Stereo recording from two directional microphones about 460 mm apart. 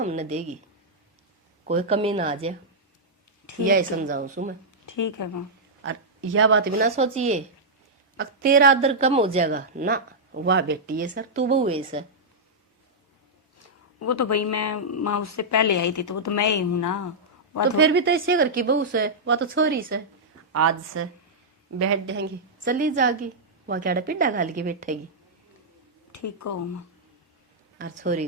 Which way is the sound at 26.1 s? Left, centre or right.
Left.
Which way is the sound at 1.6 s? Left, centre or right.
Centre.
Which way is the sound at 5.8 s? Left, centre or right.
Right.